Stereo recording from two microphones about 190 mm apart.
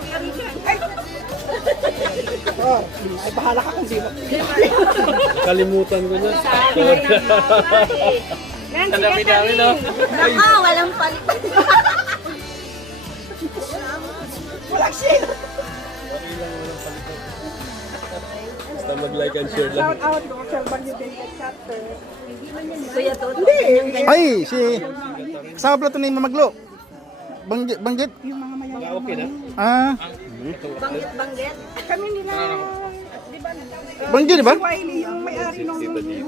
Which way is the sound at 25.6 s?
15° right (ahead or behind).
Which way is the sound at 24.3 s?
Centre (ahead or behind).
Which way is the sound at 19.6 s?
15° right (ahead or behind).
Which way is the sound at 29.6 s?
15° right (ahead or behind).